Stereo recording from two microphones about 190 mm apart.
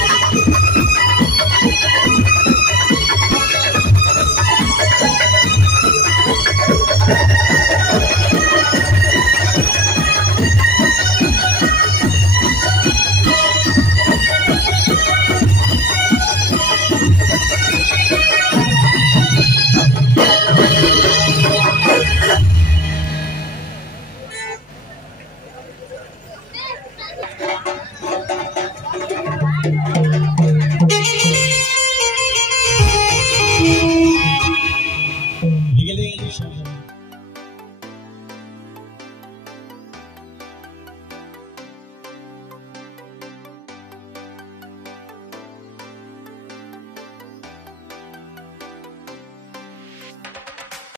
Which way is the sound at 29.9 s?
40° left (ahead or behind).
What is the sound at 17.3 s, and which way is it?
Music, 55° left (ahead or behind).